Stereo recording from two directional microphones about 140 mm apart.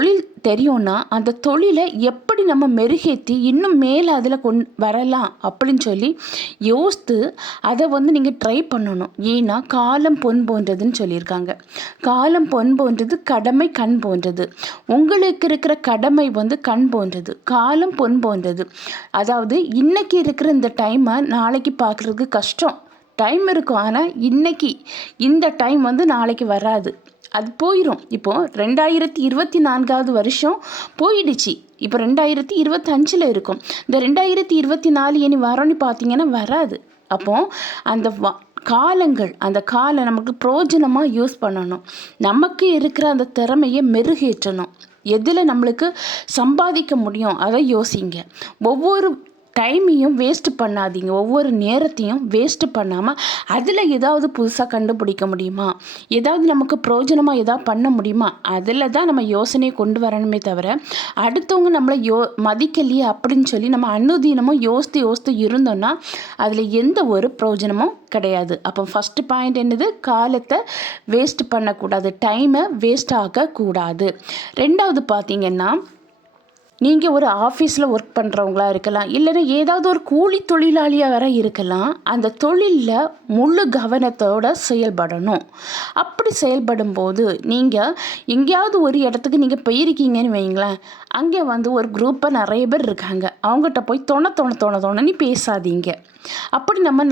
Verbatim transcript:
தொழில் தெரியும்னா அந்த தொழிலை எப்படி நம்ம மெருகேற்றி இன்னும் மேலே அதில் கொண் வரலாம் அப்படின்னு சொல்லி யோசித்து அதை வந்து நீங்கள் ட்ரை பண்ணணும். ஏன்னா காலம் பொன் போன்றதுன்னு சொல்லியிருக்காங்க. காலம் பொன் போன்றது, கடமை கண் போன்றது. உங்களுக்கு இருக்கிற கடமை வந்து கண் போன்றது, காலம் பொன் போன்றது. அதாவது இன்னைக்கு இருக்கிற இந்த டைமை நாளைக்கு பார்க்குறதுக்கு கஷ்டம். டைம் இருக்கும், ஆனால் இன்னைக்கு இந்த டைம் வந்து நாளைக்கு வராது, அது போயிடும். இப்போது ரெண்டாயிரத்தி இருபத்தி நான்காவது வருஷம் போயிடுச்சு. இப்போ ரெண்டாயிரத்தி இருபத்தஞ்சில் இருக்கும். இந்த ரெண்டாயிரத்தி இருபத்தி நாலு இனி வரோன்னு பார்த்தீங்கன்னா வராது. அப்போது அந்த வா காலங்கள் அந்த காலம் நமக்கு பிரயோஜனமாக யூஸ் பண்ணணும். நமக்கு இருக்கிற அந்த திறமையை மெருகேற்றணும். எதில் நம்மளுக்கு சம்பாதிக்க முடியும் அதை யோசிங்க. ஒவ்வொரு டைமையும் வேஸ்ட்டு பண்ணாதீங்க. ஒவ்வொரு நேரத்தையும் வேஸ்ட்டு பண்ணாமல் அதில் ஏதாவது புதுசாக கண்டுபிடிக்க முடியுமா, ஏதாவது நமக்கு பிரயோஜனமாக ஏதாவது பண்ண முடியுமா, அதில் தான் நம்ம யோசனையை கொண்டு வரணுமே தவிர அடுத்தவங்க நம்மளை யோ மதிக்கலையே அப்படின்னு சொல்லி நம்ம அனுதினமும் யோசித்து யோசித்து இருந்தோம்னா அதில் எந்த ஒரு பிரயோஜனமும் கிடையாது. அப்போ ஃபஸ்ட்டு பாயிண்ட் என்னது, காலத்தை வேஸ்ட் பண்ணக்கூடாது, டைமை வேஸ்ட் ஆகக்கூடாது. ரெண்டாவது பார்த்திங்கன்னா, நீங்கள் ஒரு ஆஃபீஸில் ஒர்க் பண்ணுறவங்களா இருக்கலாம், இல்லைன்னா ஏதாவது ஒரு கூலி தொழிலாளியாக வர இருக்கலாம். அந்த தொழிலில் முழு கவனத்தோடு செயல்படணும். அப்படி செயல்படும் போது நீங்கள் எங்கேயாவது ஒரு இடத்துக்கு நீங்கள் போயிருக்கீங்கன்னு வைங்களேன், அங்கே வந்து ஒரு குரூப்பை நிறைய பேர் இருக்காங்க, அவங்ககிட்ட போய் தொண தொண தொண தொணன்னு பேசாதீங்க. அப்படி நம்ம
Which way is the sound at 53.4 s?
55° right (ahead or behind).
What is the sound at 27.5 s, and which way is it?
A woman's voice, 30° right (ahead or behind).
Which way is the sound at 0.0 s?
30° right (ahead or behind).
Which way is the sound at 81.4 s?
25° right (ahead or behind).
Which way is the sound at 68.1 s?
35° right (ahead or behind).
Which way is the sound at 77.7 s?
25° right (ahead or behind).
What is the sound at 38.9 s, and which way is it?
A woman's voice, 30° right (ahead or behind).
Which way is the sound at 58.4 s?
45° right (ahead or behind).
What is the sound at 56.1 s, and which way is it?
Speech, 50° right (ahead or behind).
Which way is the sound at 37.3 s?
15° right (ahead or behind).